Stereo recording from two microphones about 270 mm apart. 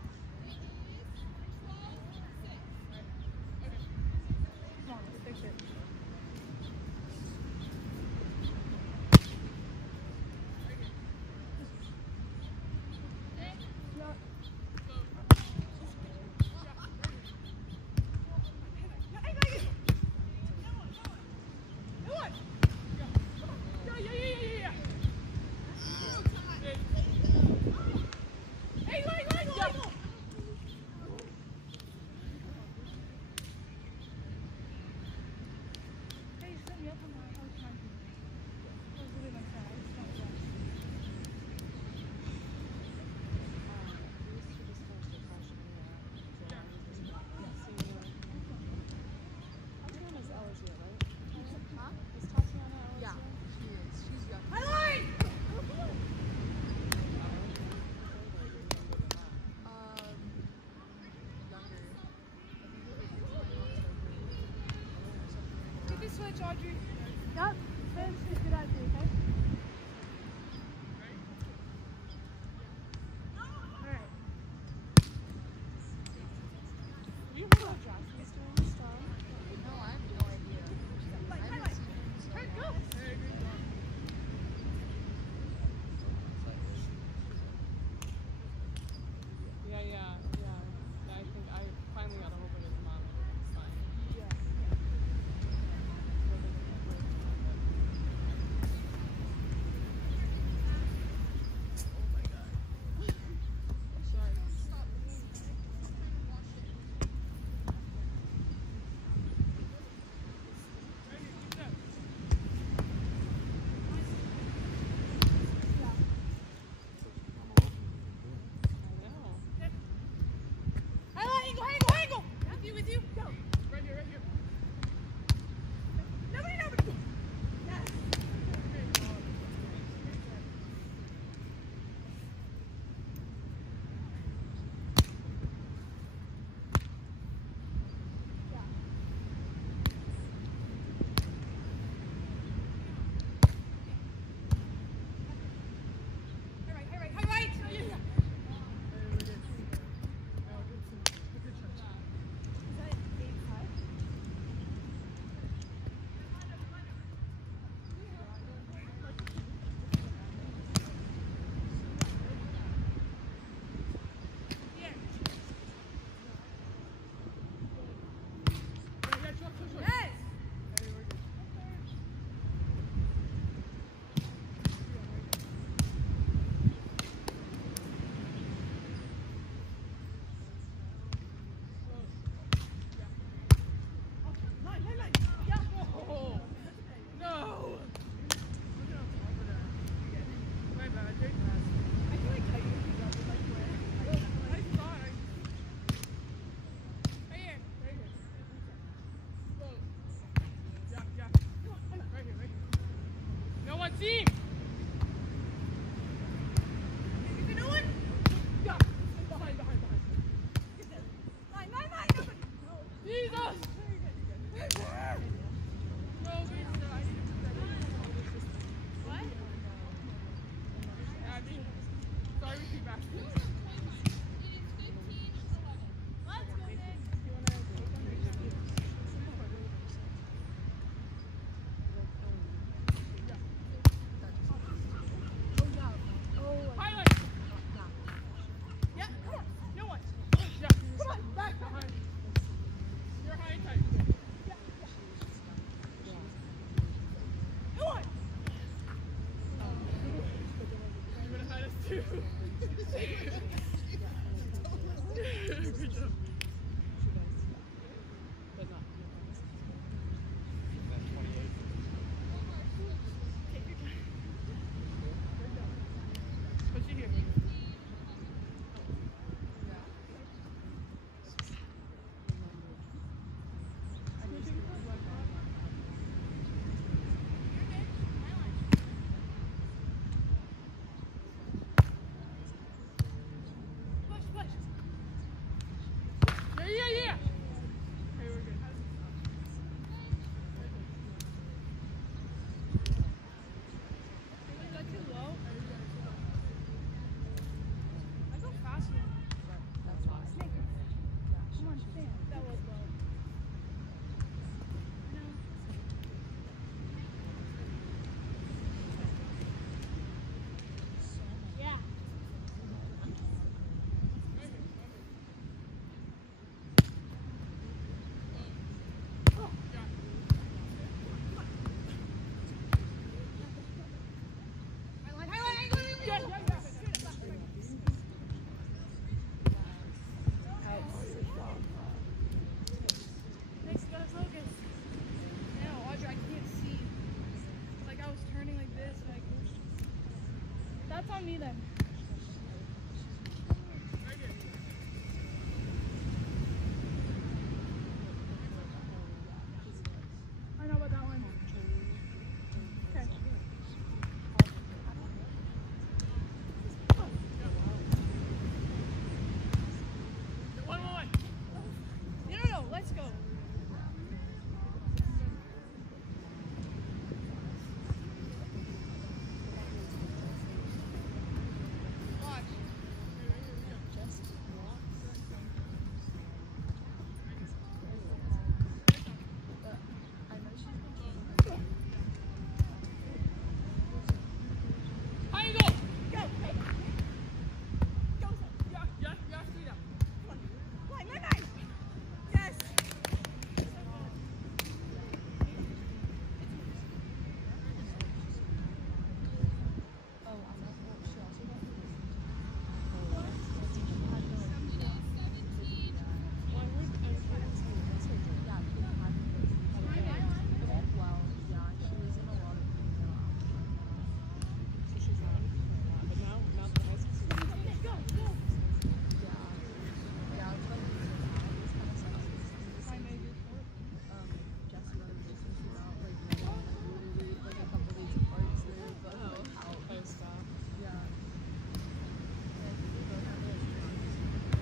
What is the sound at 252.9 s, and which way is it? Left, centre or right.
Speech, centre.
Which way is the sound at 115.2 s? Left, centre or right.
Centre.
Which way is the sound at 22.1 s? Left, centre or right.
Centre.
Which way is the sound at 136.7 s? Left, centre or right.
Centre.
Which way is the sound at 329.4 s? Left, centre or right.
Centre.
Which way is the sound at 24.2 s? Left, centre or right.
Centre.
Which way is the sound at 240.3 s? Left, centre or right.
Centre.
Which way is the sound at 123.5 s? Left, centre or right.
Centre.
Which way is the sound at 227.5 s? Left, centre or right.
Centre.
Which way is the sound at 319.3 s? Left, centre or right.
Centre.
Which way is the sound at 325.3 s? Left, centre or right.
Centre.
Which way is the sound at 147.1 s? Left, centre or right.
Centre.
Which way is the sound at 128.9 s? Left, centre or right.
Centre.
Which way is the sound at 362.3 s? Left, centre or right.
Centre.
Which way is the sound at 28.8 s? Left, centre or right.
Centre.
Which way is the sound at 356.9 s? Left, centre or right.
Centre.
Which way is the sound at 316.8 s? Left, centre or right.
Centre.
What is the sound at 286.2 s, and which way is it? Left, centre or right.
Basketball bounce, centre.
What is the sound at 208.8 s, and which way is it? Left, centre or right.
Basketball bounce, centre.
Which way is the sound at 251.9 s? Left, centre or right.
Centre.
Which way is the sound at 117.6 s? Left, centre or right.
Centre.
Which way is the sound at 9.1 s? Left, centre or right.
Centre.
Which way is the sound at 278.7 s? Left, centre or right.
Centre.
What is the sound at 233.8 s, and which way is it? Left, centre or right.
Basketball bounce, centre.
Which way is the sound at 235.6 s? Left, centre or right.
Centre.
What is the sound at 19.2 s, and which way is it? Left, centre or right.
Basketball bounce, centre.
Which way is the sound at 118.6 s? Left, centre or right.
Centre.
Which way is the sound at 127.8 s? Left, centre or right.
Centre.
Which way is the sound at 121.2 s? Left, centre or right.
Centre.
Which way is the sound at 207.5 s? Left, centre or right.
Centre.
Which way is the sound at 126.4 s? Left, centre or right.
Centre.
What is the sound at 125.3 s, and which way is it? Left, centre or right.
Basketball bounce, centre.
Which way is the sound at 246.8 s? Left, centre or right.
Centre.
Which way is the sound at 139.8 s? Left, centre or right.
Centre.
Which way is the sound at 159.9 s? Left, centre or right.
Centre.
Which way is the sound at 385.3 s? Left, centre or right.
Centre.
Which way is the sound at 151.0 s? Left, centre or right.
Centre.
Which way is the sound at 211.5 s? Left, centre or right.
Centre.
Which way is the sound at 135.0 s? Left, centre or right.
Centre.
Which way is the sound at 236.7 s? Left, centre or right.
Centre.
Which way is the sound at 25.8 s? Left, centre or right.
Centre.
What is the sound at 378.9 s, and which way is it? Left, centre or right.
Basketball bounce, centre.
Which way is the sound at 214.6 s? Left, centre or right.
Centre.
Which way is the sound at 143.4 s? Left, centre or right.
Centre.